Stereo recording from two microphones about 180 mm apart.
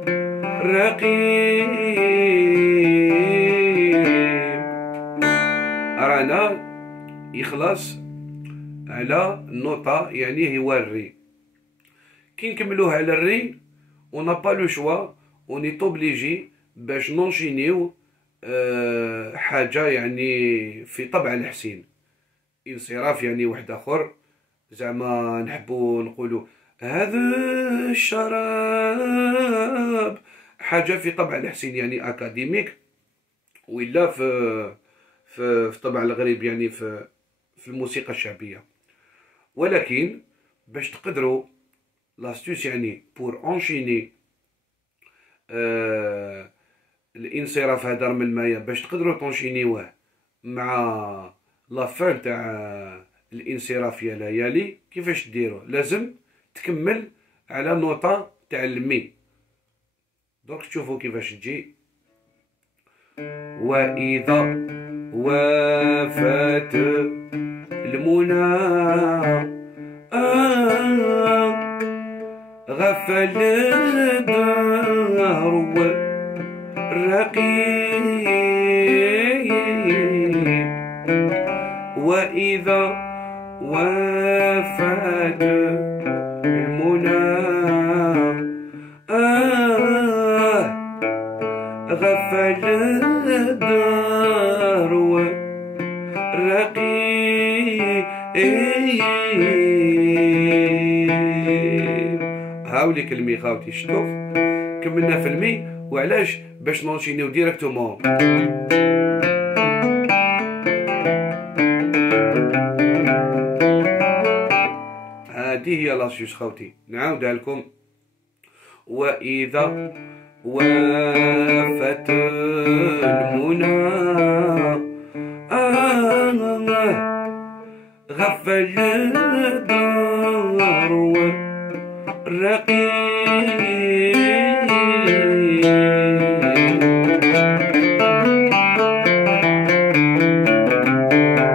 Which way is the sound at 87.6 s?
5° left (ahead or behind).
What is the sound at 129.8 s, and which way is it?
Music, 5° left (ahead or behind).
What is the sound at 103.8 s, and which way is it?
Speech, 20° left (ahead or behind).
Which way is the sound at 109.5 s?
10° left (ahead or behind).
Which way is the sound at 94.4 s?
Centre (ahead or behind).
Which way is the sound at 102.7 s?
Centre (ahead or behind).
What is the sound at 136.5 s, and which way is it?
Music, 15° left (ahead or behind).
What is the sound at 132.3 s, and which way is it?
Music, centre (ahead or behind).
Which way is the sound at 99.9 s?
35° left (ahead or behind).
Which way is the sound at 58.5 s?
Centre (ahead or behind).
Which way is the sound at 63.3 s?
15° left (ahead or behind).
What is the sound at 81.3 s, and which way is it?
Music, 15° left (ahead or behind).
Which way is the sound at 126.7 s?
10° left (ahead or behind).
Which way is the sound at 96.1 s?
5° left (ahead or behind).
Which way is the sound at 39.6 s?
Centre (ahead or behind).